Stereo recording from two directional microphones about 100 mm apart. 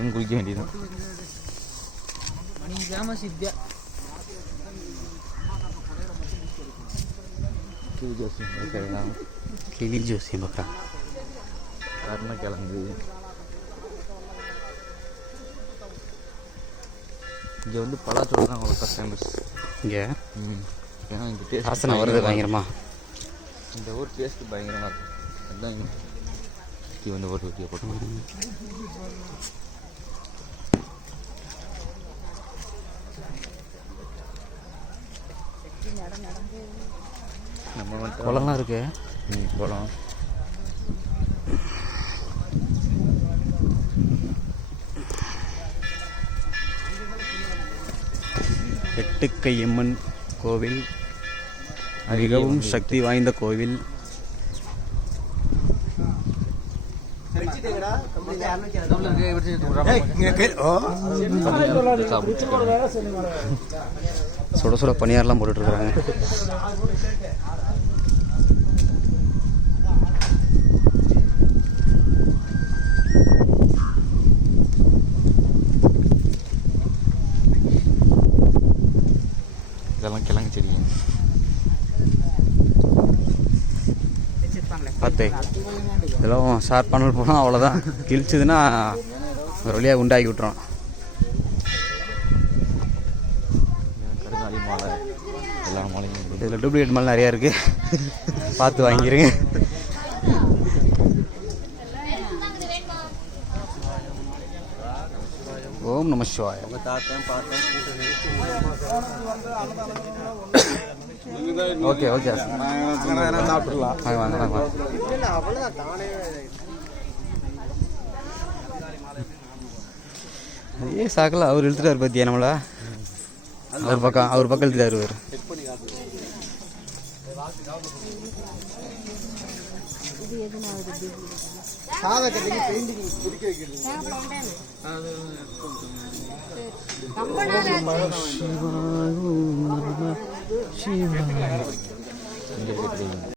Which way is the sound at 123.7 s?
10° right (ahead or behind).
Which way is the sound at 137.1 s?
20° right (ahead or behind).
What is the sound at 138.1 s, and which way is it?
Speech, centre (ahead or behind).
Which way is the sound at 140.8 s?
5° right (ahead or behind).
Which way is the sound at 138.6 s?
15° left (ahead or behind).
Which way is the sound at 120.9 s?
Centre (ahead or behind).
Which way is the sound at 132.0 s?
35° right (ahead or behind).